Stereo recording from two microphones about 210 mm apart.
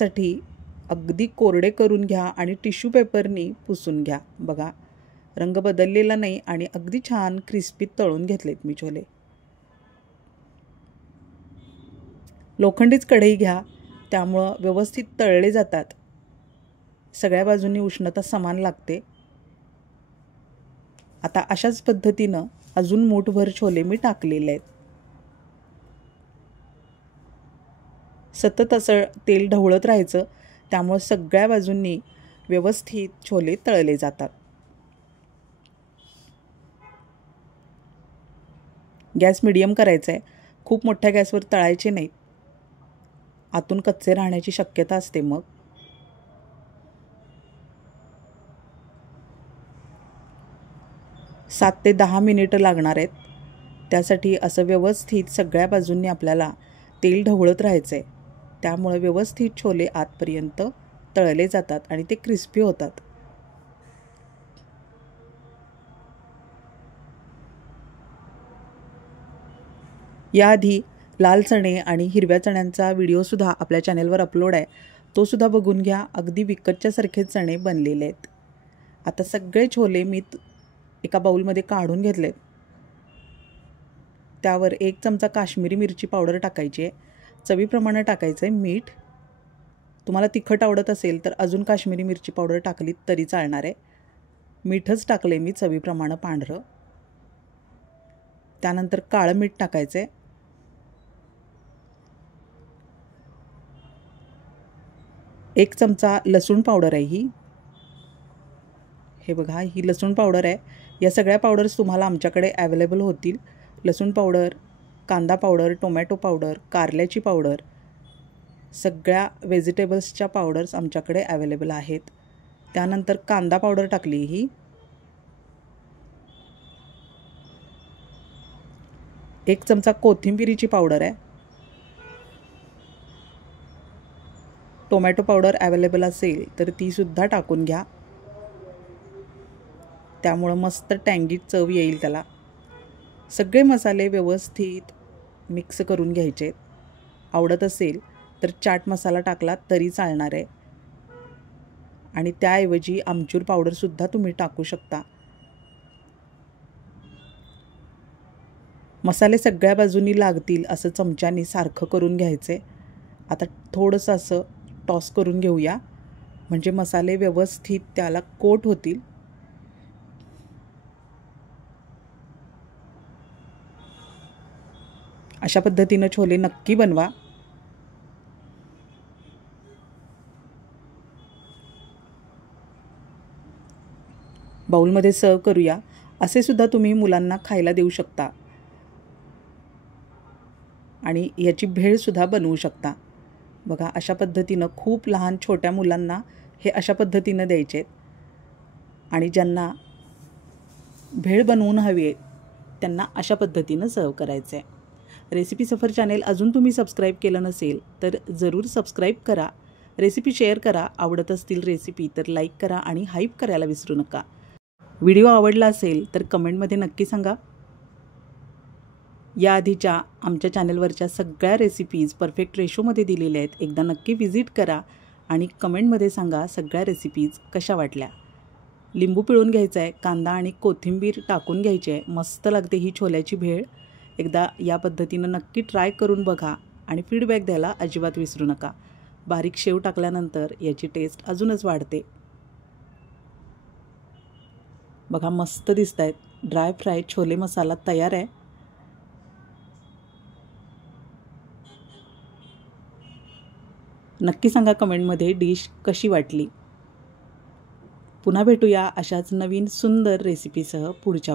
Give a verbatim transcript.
साठी अगदी कोरडे करून घ्या आणि टिश्यू पेपरनी पुसून घ्या. बघा रंग बदललेला नाही आणि अगदी छान क्रिस्पी तळून घेतलेत मी छोले. लोखंडीच कढई घ्या, त्यामुळं व्यवस्थित तळले जातात. सगळ्या बाजूंनी उष्णता समान लागते. आता अशाच पद्धतीनं अजून मूठभर छोले मी टाकलेले आहेत. सतत असं तेल ढवळत राहायचं, त्यामुळे सगळ्या बाजूंनी व्यवस्थित छोले तळले जातात. गॅस मीडियम करायचा आहे. खूप मोठ्या गॅसवर तळायचे नाहीत, आतून कच्चे राहण्याची शक्यता असते. मग सात ते दहा मिनिटं लागणार आहेत. त्यासाठी असं व्यवस्थित सगळ्या बाजूंनी आपल्याला तेल ढवळत राहायचं आहे. त्यामुळे व्यवस्थित छोले आतपर्यंत तळले जातात आणि ते क्रिस्पी होतात. याआधी लाल चणे आणि हिरव्या चण्यांचा व्हिडिओसुद्धा आपल्या चॅनेलवर अपलोड आहे, तो सुद्धा बघून घ्या. अगदी विकतच्यासारखे चणे बनलेले आहेत. आता सगळे छोले मी एका बाउलमध्ये काढून घेतलेत. त्यावर एक चमचा काश्मीरी मिरची पावडर टाकायची आहे. चवीप्रमाणे टाकायचं आहे मीठ. तुम्हाला तिखट आवडत असेल तर अजून काश्मीरी मिरची पावडर टाकली तरी चालणार आहे. मीठच टाकले मी चवीप्रमाणे पांढरं. त्यानंतर काळं मीठ टाकायचं आहे. एक चमचा लसूण पावडर आहे ही. हे बघा ही लसूण पावडर आहे. या सगळ्या पावडर्स तुम्हाला आमच्याकडे अवेलेबल होतील. लसूण पावडर, कांदा पावडर, टोमॅटो पावडर, कारल्याची पावडर, सगळ्या व्हेजिटेबल्सच्या पावडर्स आमच्याकडे अवेलेबल आहेत. त्यानंतर कांदा पावडर टाकली ही. एक चमचा कोथिंबिरीची पावडर आहे. टोमॅटो पावडर अवेलेबल असेल तर तीसुद्धा टाकून घ्या, त्यामुळं मस्त टँगी चव येईल त्याला. सगळे मसाले व्यवस्थित मिक्स करून घ्यायचे. आवडत असेल तर चाट मसाला टाकला तरी चालणार आहे आणि त्याऐवजी आमचूर पावडरसुद्धा तुम्ही टाकू शकता. मसाले सगळ्या बाजूनी लागतील असं चमच्यानी सारखं करून घ्यायचे. आता थोडंसं असं टॉस करून घेऊया, म्हणजे मसाले व्यवस्थित त्याला कोट होतील. अशा पद्धतीनं छोले नक्की बनवा. बाउलमध्ये सर्व करूया. असे सुद्धा तुम्ही मुलांना खायला देऊ शकता आणि याची भेळसुद्धा बनवू शकता. बघा अशा पद्धतीनं खूप लहान छोट्या मुलांना हे अशा पद्धतीनं द्यायचे आहेत आणि ज्यांना भेळ बनवून हवी आहे त्यांना अशा पद्धतीनं सर्व करायचं आहे. रेसिपी सफर चॅनेल अजून तुम्ही सबस्क्राईब केलं नसेल तर जरूर सबस्क्राईब करा. रेसिपी शेअर करा. आवडत असतील रेसिपी तर लाईक करा आणि हाईप करायला विसरू नका. व्हिडिओ आवडला असेल तर कमेंटमध्ये नक्की सांगा. याआधीच्या आमच्या चॅनेलवरच्या सगळ्या रेसिपीज परफेक्ट रेशोमध्ये दिलेल्या आहेत. एकदा नक्की व्हिजिट करा आणि कमेंटमध्ये सांगा सगळ्या रेसिपीज कशा वाटल्या. लिंबू पिळून घ्यायचा आहे, कांदा आणि कोथिंबीर टाकून घ्यायची आहे. मस्त लागते ही छोल्याची भेळ. एकदा या पद्धतीनं नक्की ट्राय करून बघा आणि फीडबॅक द्यायला अजिबात विसरू नका. बारीक शेव टाकल्यानंतर याची टेस्ट अजूनच वाढते. बघा मस्त दिसत आहेत. ड्राय फ्राय छोले मसाला तयार आहे. नक्की सांगा कमेंटमध्ये डिश कशी वाटली. पुन्हा भेटूया अशाच नवीन सुंदर रेसिपीसह पुढच्या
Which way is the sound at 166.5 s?
40° right (ahead or behind).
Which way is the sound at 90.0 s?
40° right (ahead or behind).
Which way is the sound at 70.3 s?
40° right (ahead or behind).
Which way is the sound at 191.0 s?
40° right (ahead or behind).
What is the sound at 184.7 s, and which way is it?
A woman's voice, 35° right (ahead or behind).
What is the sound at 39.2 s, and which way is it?
Speech, 35° right (ahead or behind).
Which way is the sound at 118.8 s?
40° right (ahead or behind).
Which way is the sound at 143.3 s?
40° right (ahead or behind).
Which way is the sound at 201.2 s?
35° right (ahead or behind).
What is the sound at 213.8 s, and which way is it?
Speech, 35° right (ahead or behind).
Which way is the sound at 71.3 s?
40° right (ahead or behind).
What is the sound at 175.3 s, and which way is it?
A woman's voice, 40° right (ahead or behind).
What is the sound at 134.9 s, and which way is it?
A woman's voice, 35° right (ahead or behind).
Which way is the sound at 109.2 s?
40° right (ahead or behind).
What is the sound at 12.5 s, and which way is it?
Speech, 35° right (ahead or behind).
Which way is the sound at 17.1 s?
35° right (ahead or behind).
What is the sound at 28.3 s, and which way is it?
Speech, 35° right (ahead or behind).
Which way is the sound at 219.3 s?
35° right (ahead or behind).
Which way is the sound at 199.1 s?
40° right (ahead or behind).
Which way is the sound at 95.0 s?
40° right (ahead or behind).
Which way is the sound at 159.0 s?
40° right (ahead or behind).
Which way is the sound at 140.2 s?
40° right (ahead or behind).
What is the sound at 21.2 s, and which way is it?
Speech, 35° right (ahead or behind).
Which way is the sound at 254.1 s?
25° right (ahead or behind).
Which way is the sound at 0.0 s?
35° right (ahead or behind).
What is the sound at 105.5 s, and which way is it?
Speech, 35° right (ahead or behind).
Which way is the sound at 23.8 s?
35° right (ahead or behind).